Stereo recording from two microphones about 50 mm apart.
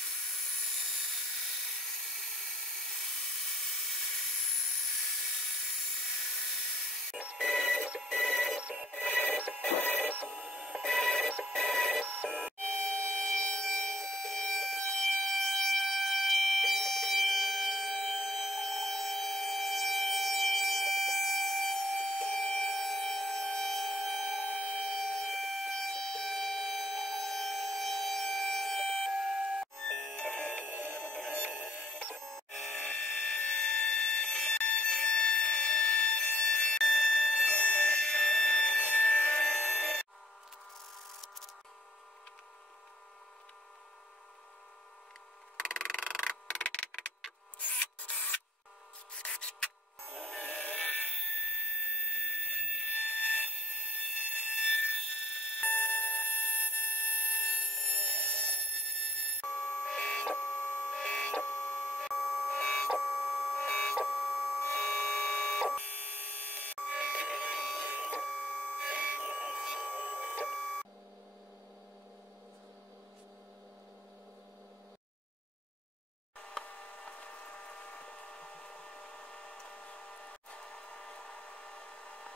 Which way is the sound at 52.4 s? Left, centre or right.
Left.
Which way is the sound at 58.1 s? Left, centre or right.
Left.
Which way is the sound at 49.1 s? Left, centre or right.
Left.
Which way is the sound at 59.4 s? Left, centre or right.
Centre.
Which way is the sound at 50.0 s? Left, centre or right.
Centre.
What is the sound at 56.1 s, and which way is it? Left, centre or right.
Air horn, left.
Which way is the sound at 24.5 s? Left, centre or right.
Centre.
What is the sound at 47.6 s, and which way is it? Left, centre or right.
Rub, left.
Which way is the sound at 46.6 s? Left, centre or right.
Centre.